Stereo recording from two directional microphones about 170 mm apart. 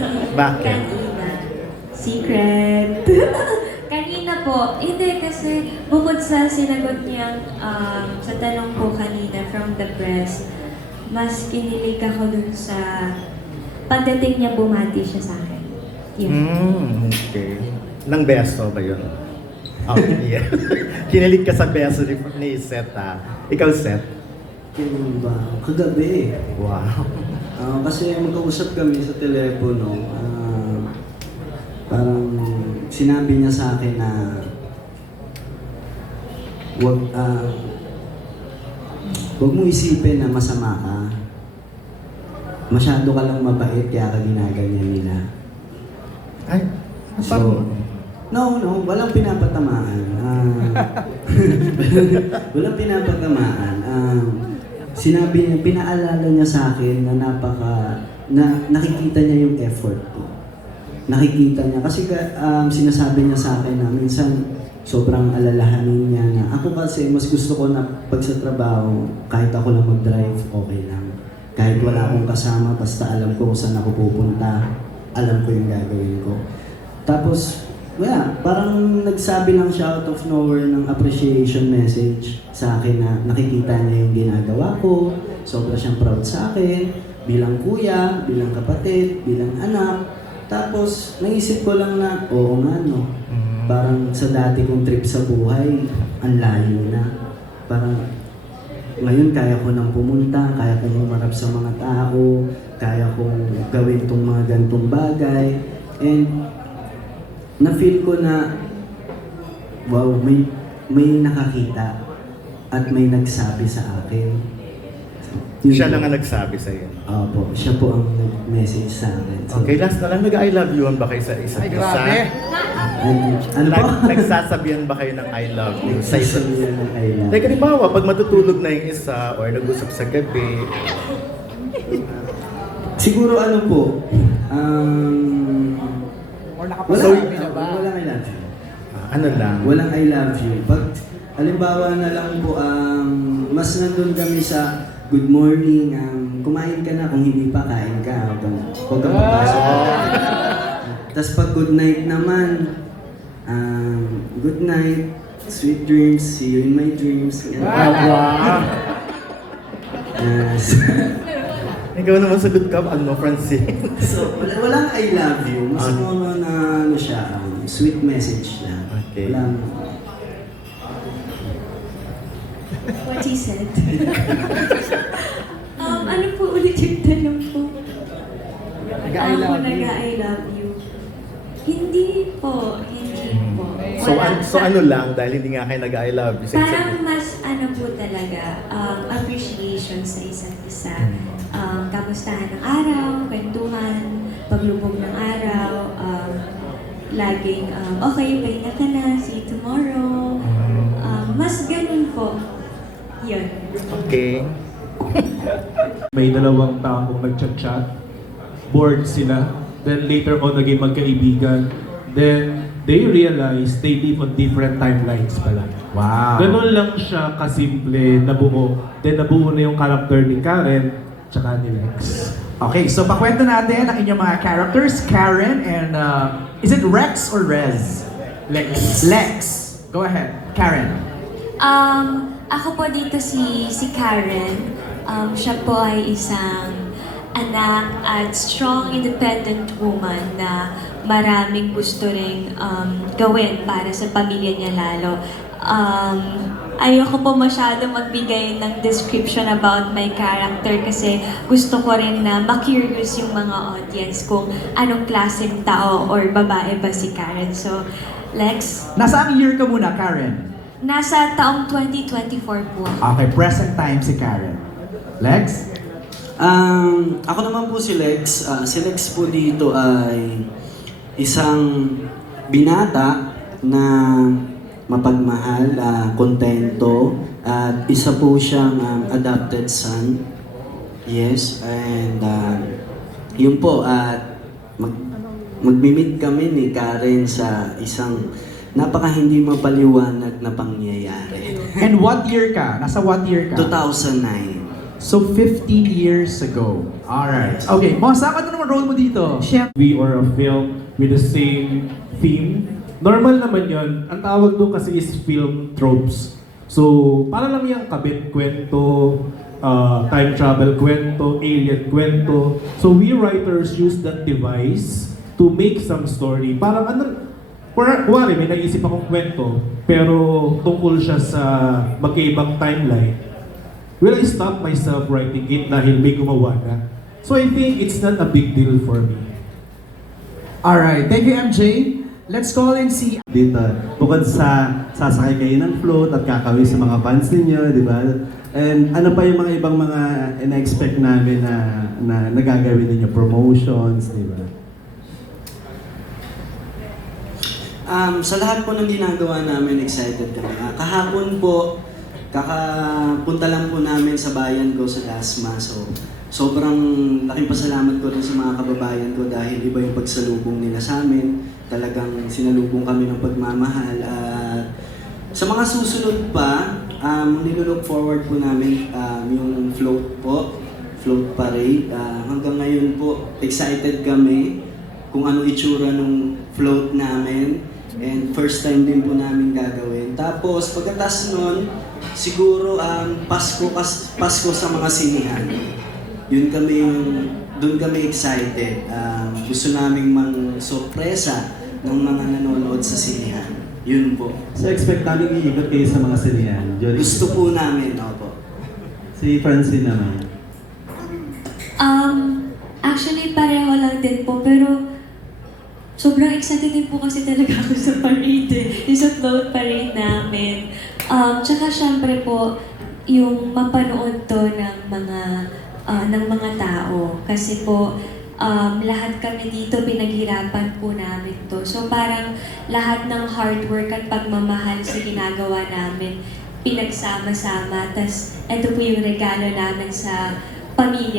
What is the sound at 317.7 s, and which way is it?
A man's voice, 20° right (ahead or behind).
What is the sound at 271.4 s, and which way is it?
A man's voice, 15° right (ahead or behind).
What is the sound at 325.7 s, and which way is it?
A man's voice, 20° right (ahead or behind).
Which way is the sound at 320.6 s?
20° right (ahead or behind).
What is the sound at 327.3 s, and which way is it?
A man's voice, 20° right (ahead or behind).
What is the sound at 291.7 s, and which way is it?
A man's voice, 20° right (ahead or behind).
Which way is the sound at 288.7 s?
20° right (ahead or behind).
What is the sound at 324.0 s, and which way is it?
A man's voice, 20° right (ahead or behind).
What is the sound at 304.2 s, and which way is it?
A man's voice, 20° right (ahead or behind).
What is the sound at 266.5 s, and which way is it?
A man's voice, 20° right (ahead or behind).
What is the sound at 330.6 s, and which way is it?
Speech, 20° right (ahead or behind).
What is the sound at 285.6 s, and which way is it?
Mantra, 20° right (ahead or behind).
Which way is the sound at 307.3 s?
20° right (ahead or behind).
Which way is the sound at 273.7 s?
20° right (ahead or behind).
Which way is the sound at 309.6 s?
20° right (ahead or behind).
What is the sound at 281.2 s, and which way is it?
Mantra, 20° right (ahead or behind).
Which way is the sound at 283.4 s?
20° right (ahead or behind).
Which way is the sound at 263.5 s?
20° right (ahead or behind).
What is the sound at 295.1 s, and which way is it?
A man's voice, 20° right (ahead or behind).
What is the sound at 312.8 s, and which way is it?
A man's voice, 20° right (ahead or behind).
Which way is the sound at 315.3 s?
20° right (ahead or behind).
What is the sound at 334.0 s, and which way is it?
A man's voice, 20° right (ahead or behind).